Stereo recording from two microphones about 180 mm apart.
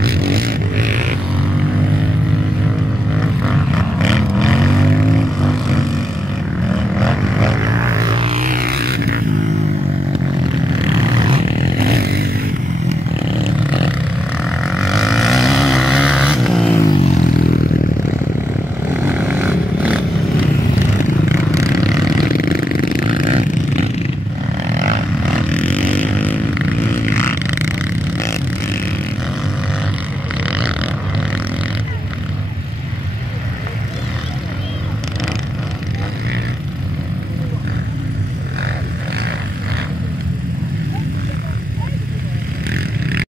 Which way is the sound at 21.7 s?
20° right (ahead or behind).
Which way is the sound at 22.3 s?
55° left (ahead or behind).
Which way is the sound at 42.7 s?
60° right (ahead or behind).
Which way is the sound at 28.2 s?
15° left (ahead or behind).